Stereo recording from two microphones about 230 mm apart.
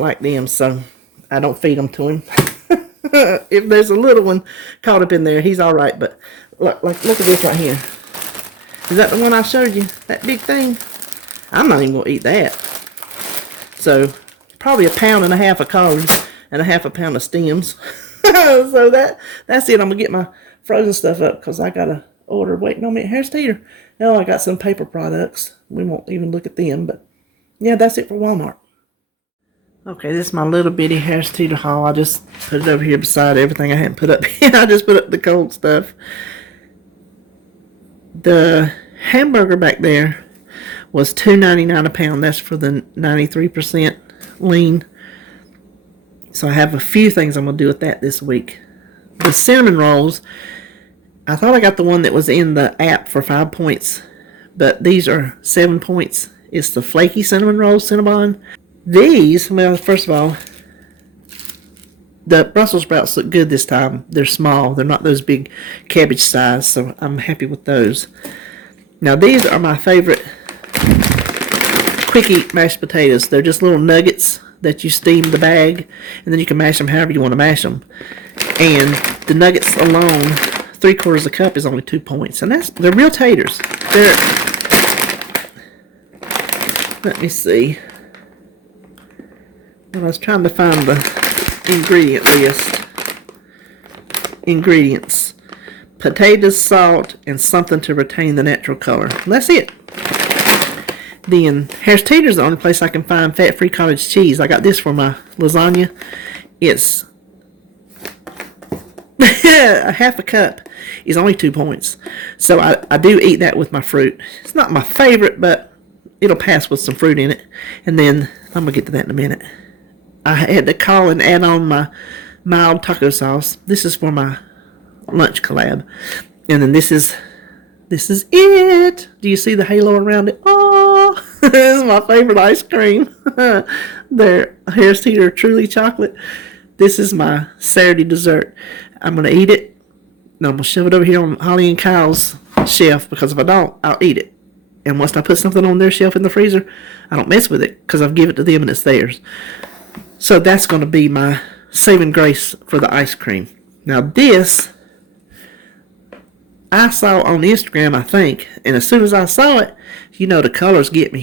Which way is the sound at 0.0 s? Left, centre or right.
Right.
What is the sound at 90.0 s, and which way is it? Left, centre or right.
Speech, right.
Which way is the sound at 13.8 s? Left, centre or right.
Right.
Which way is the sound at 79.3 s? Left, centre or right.
Right.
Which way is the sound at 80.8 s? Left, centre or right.
Right.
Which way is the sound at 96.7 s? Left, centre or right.
Right.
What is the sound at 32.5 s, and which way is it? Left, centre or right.
Speech, right.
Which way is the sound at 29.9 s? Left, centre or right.
Centre.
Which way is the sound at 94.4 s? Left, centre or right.
Right.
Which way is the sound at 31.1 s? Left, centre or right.
Right.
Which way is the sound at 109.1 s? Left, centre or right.
Right.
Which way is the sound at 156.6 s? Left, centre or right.
Right.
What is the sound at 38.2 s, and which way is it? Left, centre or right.
Speech, right.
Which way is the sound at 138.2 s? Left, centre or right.
Right.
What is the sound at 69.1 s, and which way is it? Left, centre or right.
Speech, right.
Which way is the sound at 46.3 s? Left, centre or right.
Right.